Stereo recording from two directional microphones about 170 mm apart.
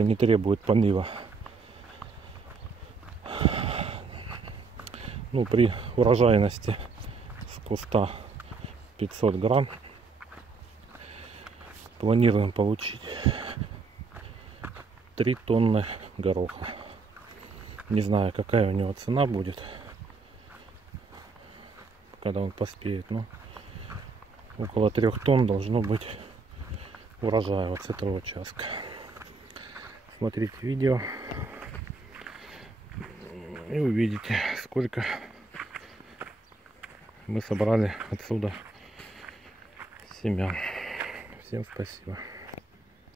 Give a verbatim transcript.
не требует помива. Ну, при урожайности с куста пятьсот грамм планируем получить три тонны гороха. Не знаю, какая у него цена будет, когда он поспеет, но около трех тонн должно быть урожая вот с этого участка. Смотрите видео и увидите, сколько мы собрали отсюда семян. Всем спасибо.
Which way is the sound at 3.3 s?
30° right (ahead or behind).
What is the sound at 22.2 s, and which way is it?
Speech, 30° right (ahead or behind).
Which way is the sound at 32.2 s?
Centre (ahead or behind).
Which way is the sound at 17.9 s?
35° right (ahead or behind).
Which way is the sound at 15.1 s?
35° right (ahead or behind).